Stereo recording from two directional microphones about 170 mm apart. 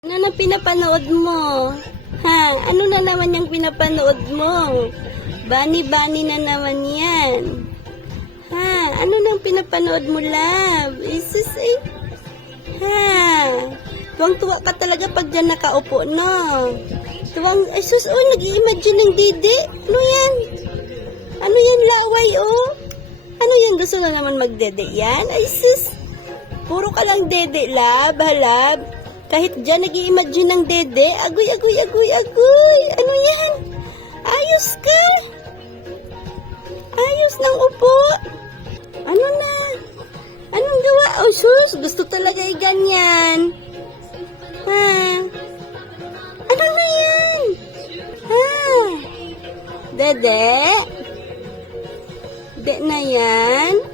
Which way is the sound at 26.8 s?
30° left (ahead or behind).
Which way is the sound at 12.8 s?
30° left (ahead or behind).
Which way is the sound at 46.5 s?
25° left (ahead or behind).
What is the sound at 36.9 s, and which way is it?
A child's voice, 30° left (ahead or behind).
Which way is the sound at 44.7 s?
30° left (ahead or behind).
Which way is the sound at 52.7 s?
25° left (ahead or behind).